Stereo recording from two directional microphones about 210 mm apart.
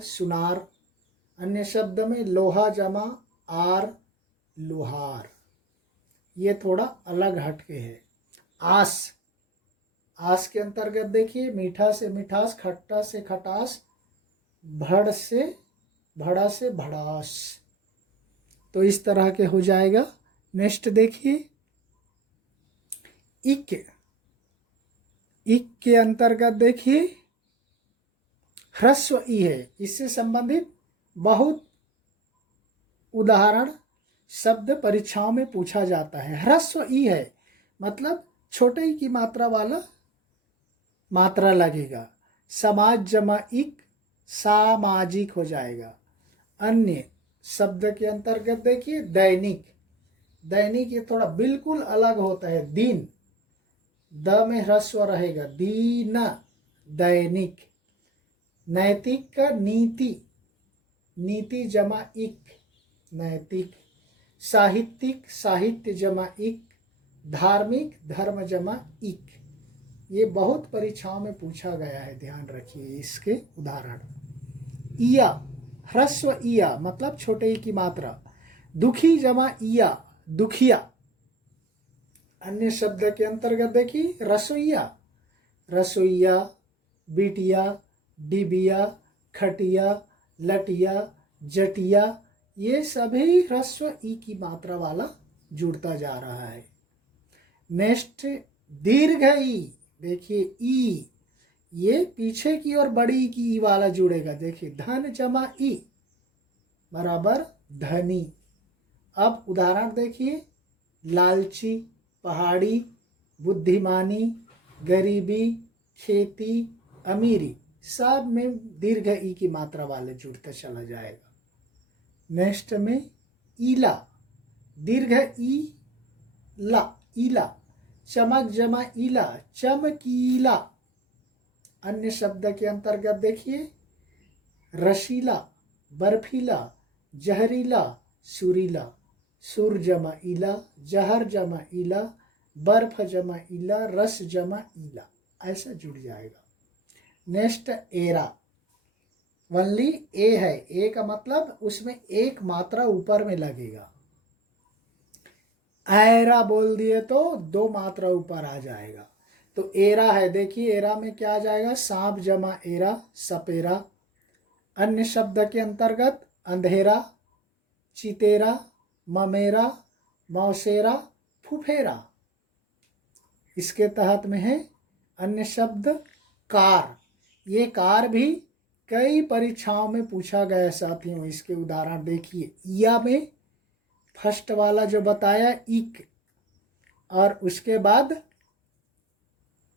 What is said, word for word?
सुनार। अन्य शब्द में लोहा जमा आर लुहार, ये थोड़ा अलग हटके है। आस, आस के अंतर्गत देखिए मीठा से मिठास, खट्टा से खटास, भड़ से भड़ा से भड़ास, तो इस तरह के हो जाएगा। नेक्स्ट देखिए इक, इक के अंतर्गत देखिए ह्रस्व ई है, इससे संबंधित बहुत उदाहरण शब्द परीक्षाओं में पूछा जाता है। ह्रस्व ई है मतलब छोटे ई की मात्रा वाला मात्रा लगेगा। समाज जमा इक सामाजिक हो जाएगा। अन्य शब्द के अंतर्गत देखिए दैनिक, दैनिक ये थोड़ा बिल्कुल अलग होता है। दिन, द में ह्रस्व रहेगा, दीन दैनिक। नैतिक का नीति, नीति जमा इक नैतिक। साहित्यिक, साहित्य जमा इक। धार्मिक, धर्म जमा इक। ये बहुत परीक्षाओं में पूछा गया है, ध्यान रखिए इसके उदाहरण। इया, ह्रस्व इया मतलब छोटे ई की मात्रा। दुखी जमा इया दुखिया। अन्य शब्द के अंतर्गत देखिए रसोईया, रसोईया, बिटिया, डिबिया, खटिया, लटिया, जटिया, ये सभी ह्रस्व ई की मात्रा वाला जुड़ता जा रहा है। नेक्स्ट दीर्घ ई, देखिए ई, ये पीछे की और बड़ी की ई वाला जुड़ेगा। देखिए धन जमा ई बराबर धनी। अब उदाहरण देखिए लालची, पहाड़ी, बुद्धिमानी, गरीबी, खेती, अमीरी, सब में दीर्घ ई की मात्रा वाले जुड़ते चला जाएगा। नेक्स्ट में ईला, दीर्घ ई ला, ईला। चमक जमा ईला चमकीला। अन्य शब्द के अंतर्गत देखिए रशीला, बर्फीला, जहरीला, सुरीला। सुर जमा ईला, जहर जमा ईला, बर्फ जमा ईला, रस जमा ईला, ऐसा जुड़ जाएगा। नेक्स्ट एरा, वनली ए है, ए का मतलब उसमें एक मात्रा ऊपर में लगेगा। ऐरा बोल दिए तो दो मात्रा ऊपर आ जाएगा। तो एरा है, देखिए एरा में क्या आ जाएगा, सांप जमा एरा सपेरा। अन्य शब्द के अंतर्गत अंधेरा, चितेरा, ममेरा, मौसेरा, फुफेरा। इसके तहत में है अन्य शब्द कार। ये कार भी कई परीक्षाओं में पूछा गया साथियों। इसके उदाहरण देखिए या में फर्स्ट वाला जो बताया इक, और उसके बाद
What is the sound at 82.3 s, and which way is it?
Speech, 35° right (ahead or behind).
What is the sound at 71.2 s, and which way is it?
Speech, 50° right (ahead or behind).